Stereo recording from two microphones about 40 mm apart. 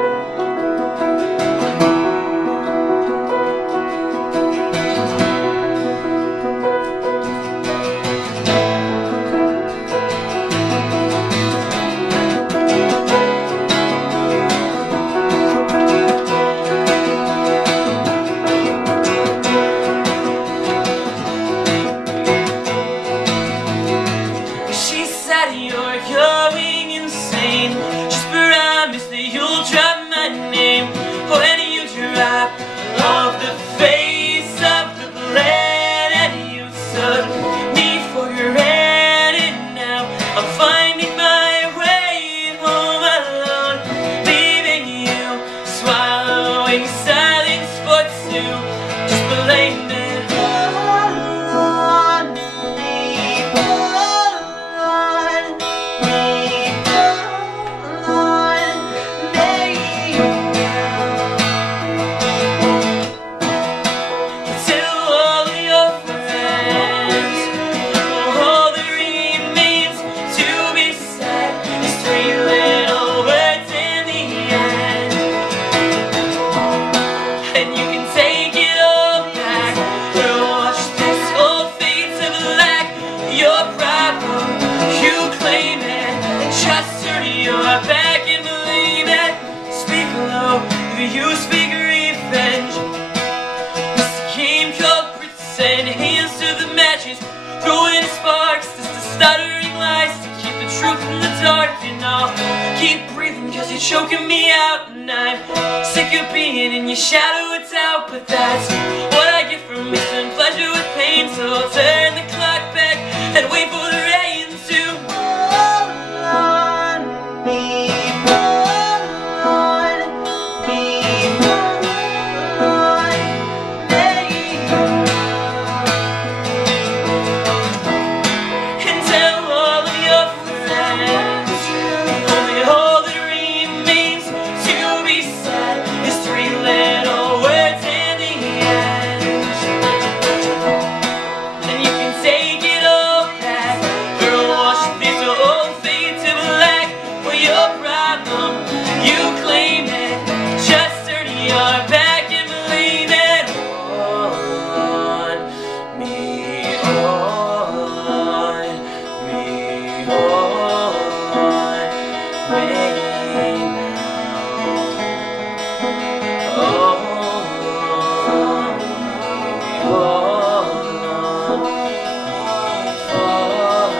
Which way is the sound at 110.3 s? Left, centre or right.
Centre.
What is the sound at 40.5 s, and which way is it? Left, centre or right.
Music, centre.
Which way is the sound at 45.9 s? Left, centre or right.
Centre.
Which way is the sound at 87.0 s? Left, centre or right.
Centre.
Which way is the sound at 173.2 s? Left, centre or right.
Centre.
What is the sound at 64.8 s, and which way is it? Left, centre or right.
Music, centre.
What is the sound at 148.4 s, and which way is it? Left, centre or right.
Music, centre.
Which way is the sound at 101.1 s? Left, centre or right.
Centre.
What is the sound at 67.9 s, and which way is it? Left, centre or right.
Music, centre.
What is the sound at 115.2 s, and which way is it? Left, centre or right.
Music, centre.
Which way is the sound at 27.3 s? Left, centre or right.
Centre.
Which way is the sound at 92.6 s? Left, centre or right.
Centre.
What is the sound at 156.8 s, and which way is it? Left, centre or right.
Music, centre.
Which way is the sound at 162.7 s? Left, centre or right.
Centre.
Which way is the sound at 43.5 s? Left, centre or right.
Centre.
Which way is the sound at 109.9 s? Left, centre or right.
Centre.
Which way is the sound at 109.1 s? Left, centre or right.
Centre.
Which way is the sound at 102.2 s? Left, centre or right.
Centre.